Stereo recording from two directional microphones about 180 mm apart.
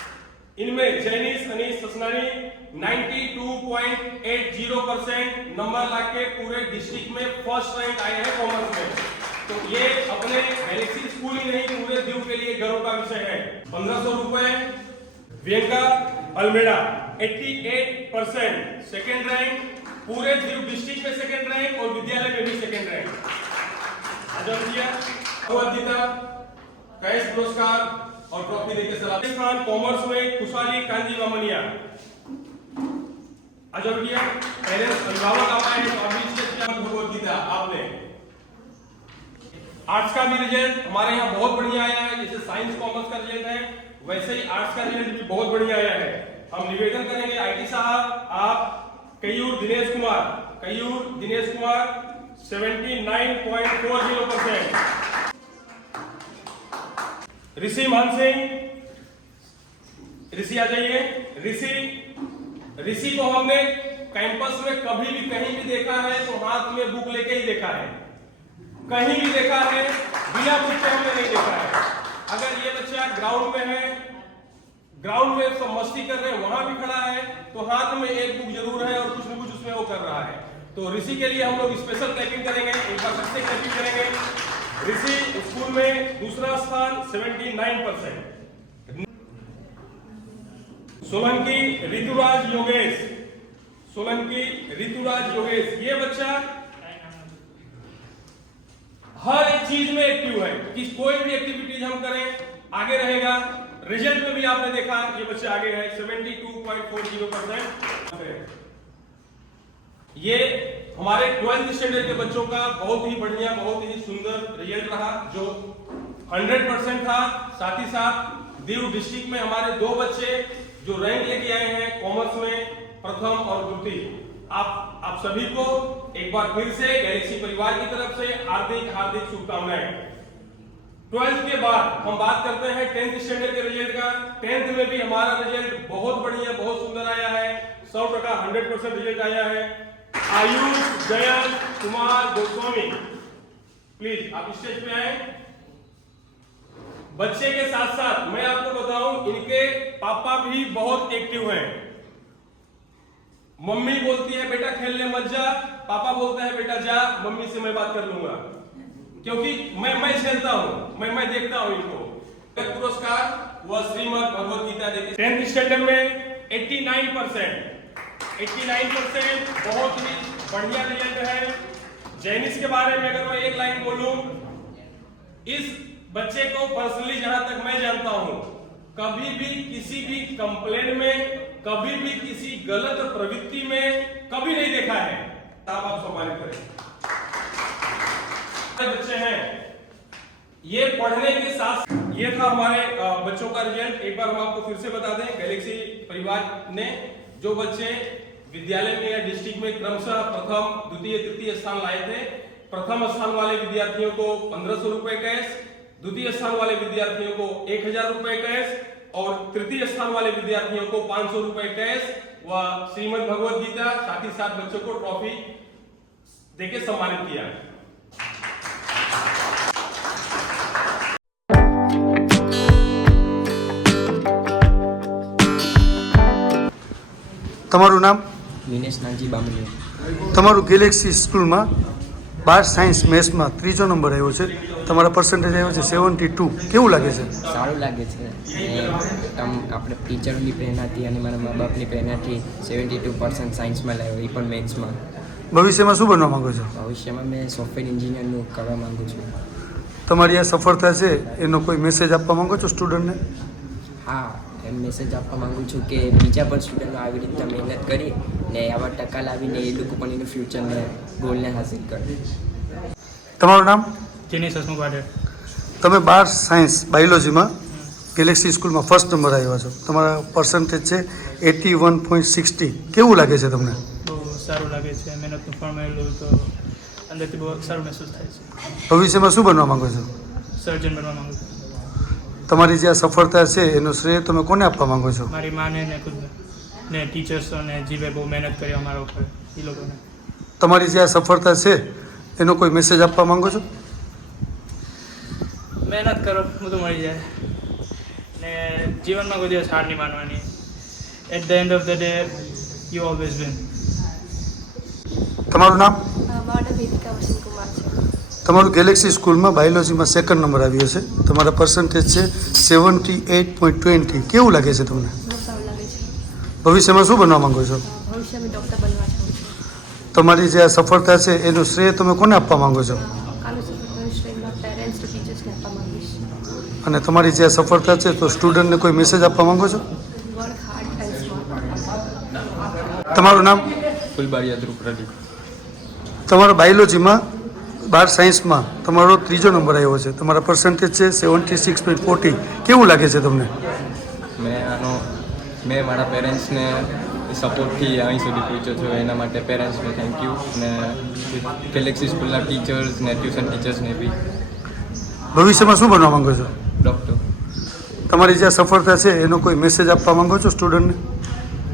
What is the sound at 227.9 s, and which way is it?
A man's voice, 15° right (ahead or behind).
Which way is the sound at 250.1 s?
10° right (ahead or behind).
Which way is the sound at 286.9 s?
Centre (ahead or behind).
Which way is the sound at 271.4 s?
15° right (ahead or behind).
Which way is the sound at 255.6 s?
Centre (ahead or behind).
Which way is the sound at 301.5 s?
Centre (ahead or behind).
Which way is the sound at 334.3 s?
Centre (ahead or behind).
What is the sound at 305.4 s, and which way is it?
A man's voice, 10° right (ahead or behind).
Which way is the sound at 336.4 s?
10° right (ahead or behind).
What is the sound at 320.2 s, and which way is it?
A man's voice, 15° right (ahead or behind).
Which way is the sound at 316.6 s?
15° right (ahead or behind).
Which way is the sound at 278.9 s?
15° right (ahead or behind).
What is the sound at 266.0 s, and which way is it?
Speech, 5° right (ahead or behind).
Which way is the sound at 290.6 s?
15° right (ahead or behind).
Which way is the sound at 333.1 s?
10° right (ahead or behind).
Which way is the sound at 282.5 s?
15° right (ahead or behind).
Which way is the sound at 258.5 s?
Centre (ahead or behind).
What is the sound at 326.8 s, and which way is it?
A man's voice, 20° right (ahead or behind).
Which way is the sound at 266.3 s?
15° right (ahead or behind).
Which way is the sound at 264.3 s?
Centre (ahead or behind).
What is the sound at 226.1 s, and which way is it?
Music, centre (ahead or behind).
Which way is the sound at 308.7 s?
20° right (ahead or behind).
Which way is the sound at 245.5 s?
10° right (ahead or behind).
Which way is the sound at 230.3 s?
15° right (ahead or behind).